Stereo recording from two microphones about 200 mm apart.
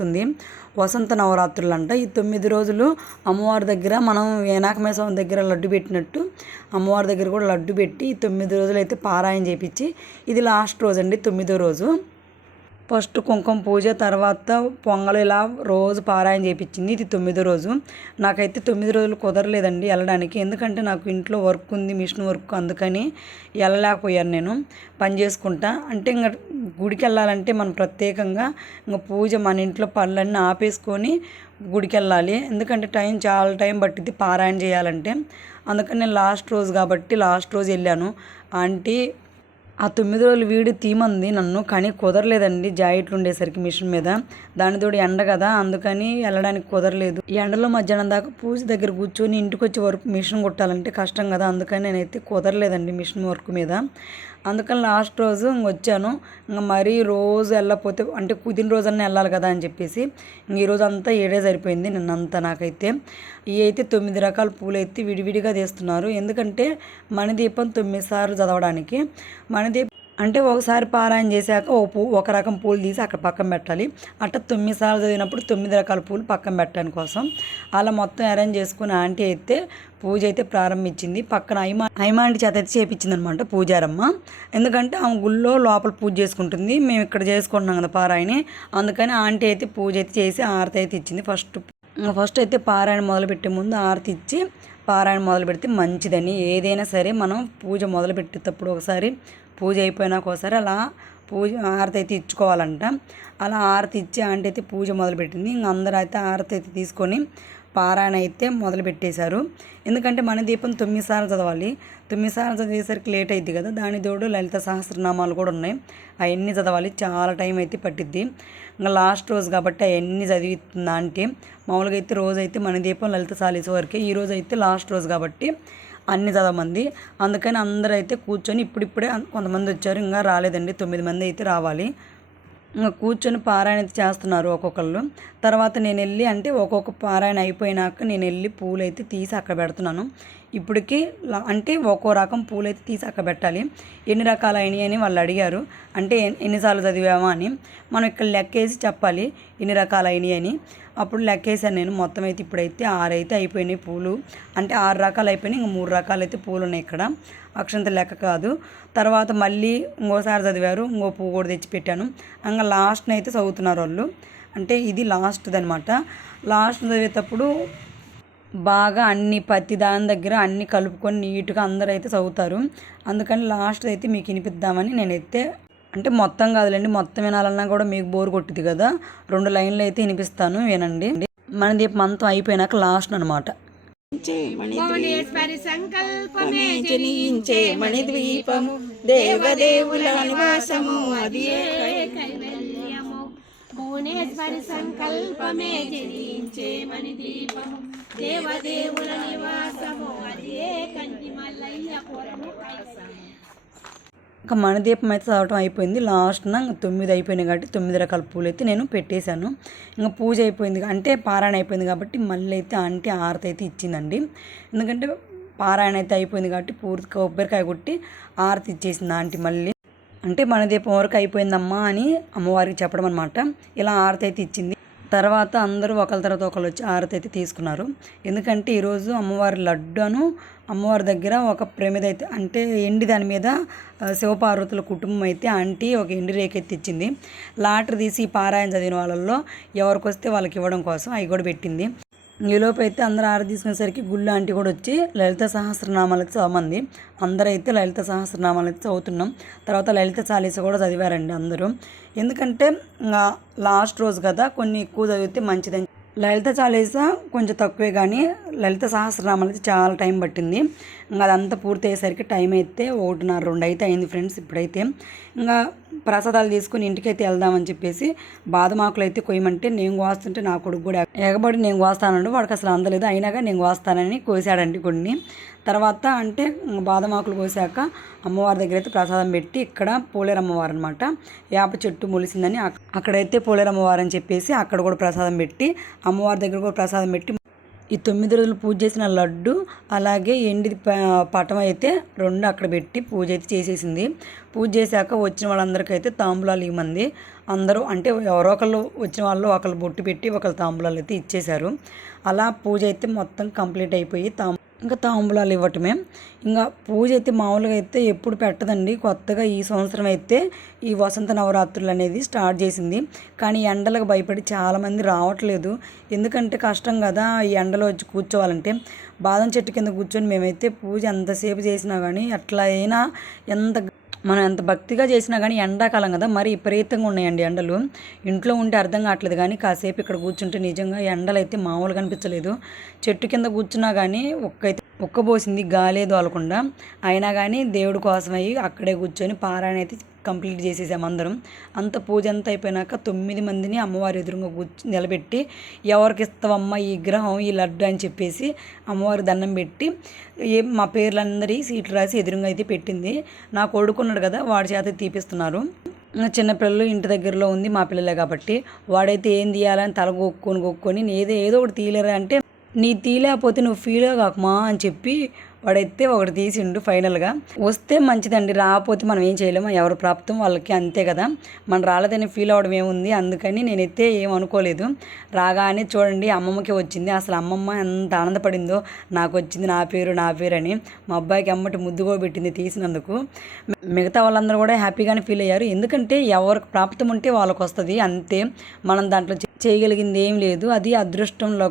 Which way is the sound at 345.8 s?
5° right (ahead or behind).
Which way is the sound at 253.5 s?
15° right (ahead or behind).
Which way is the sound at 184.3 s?
35° left (ahead or behind).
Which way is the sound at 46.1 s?
10° right (ahead or behind).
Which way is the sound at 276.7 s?
10° right (ahead or behind).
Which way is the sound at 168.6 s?
10° right (ahead or behind).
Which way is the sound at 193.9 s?
15° left (ahead or behind).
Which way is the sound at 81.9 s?
20° right (ahead or behind).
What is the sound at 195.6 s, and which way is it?
Speech, 30° left (ahead or behind).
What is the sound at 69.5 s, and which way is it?
A woman's voice, 10° right (ahead or behind).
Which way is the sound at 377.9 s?
Centre (ahead or behind).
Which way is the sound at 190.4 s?
50° left (ahead or behind).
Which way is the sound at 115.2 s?
5° right (ahead or behind).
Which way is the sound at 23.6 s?
5° right (ahead or behind).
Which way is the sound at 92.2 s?
15° right (ahead or behind).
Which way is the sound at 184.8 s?
50° left (ahead or behind).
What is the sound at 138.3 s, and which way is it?
A woman's voice, 10° right (ahead or behind).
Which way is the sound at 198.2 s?
50° left (ahead or behind).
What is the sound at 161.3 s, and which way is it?
A woman's voice, 5° right (ahead or behind).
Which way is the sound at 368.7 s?
10° right (ahead or behind).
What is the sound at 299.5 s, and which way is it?
A woman's voice, 5° right (ahead or behind).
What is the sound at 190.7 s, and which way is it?
A woman's voice, 35° left (ahead or behind).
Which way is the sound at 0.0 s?
10° right (ahead or behind).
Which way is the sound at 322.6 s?
10° right (ahead or behind).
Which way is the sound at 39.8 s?
15° right (ahead or behind).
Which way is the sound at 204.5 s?
15° right (ahead or behind).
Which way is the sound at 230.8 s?
10° right (ahead or behind).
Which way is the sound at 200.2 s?
40° left (ahead or behind).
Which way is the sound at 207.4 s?
10° right (ahead or behind).